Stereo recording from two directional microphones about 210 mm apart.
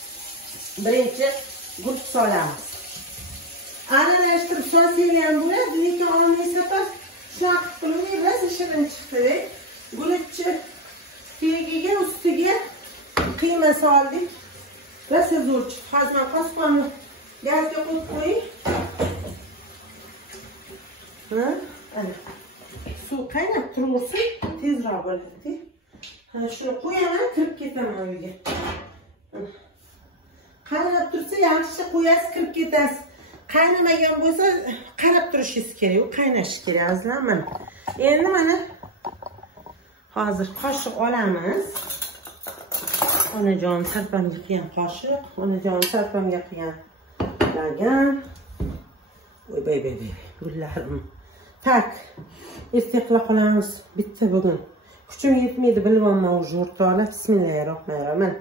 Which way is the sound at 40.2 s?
Centre (ahead or behind).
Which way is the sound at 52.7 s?
15° right (ahead or behind).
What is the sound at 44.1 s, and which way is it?
A woman's voice, 15° right (ahead or behind).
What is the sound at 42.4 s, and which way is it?
Cutlery, 15° left (ahead or behind).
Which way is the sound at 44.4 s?
35° right (ahead or behind).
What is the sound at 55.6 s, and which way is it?
A woman's voice, 15° right (ahead or behind).